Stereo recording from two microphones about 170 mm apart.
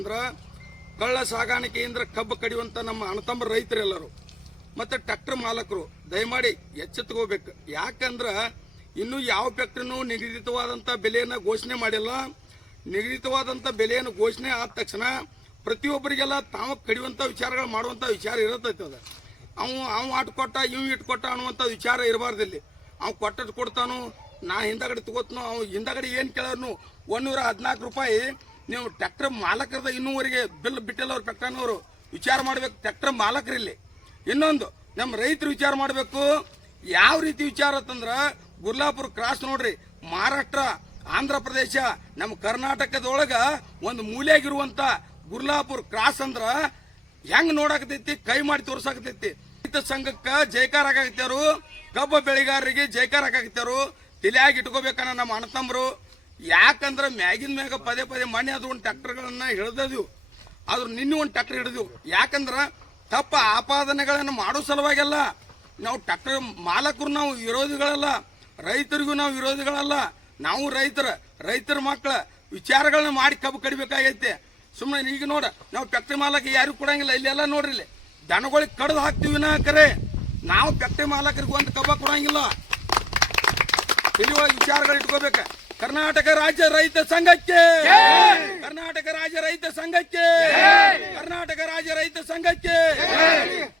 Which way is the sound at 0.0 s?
Centre (ahead or behind).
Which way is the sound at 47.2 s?
Centre (ahead or behind).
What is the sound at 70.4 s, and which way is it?
Speech, centre (ahead or behind).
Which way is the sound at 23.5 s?
Centre (ahead or behind).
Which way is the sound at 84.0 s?
30° right (ahead or behind).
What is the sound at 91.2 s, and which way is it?
Speech, centre (ahead or behind).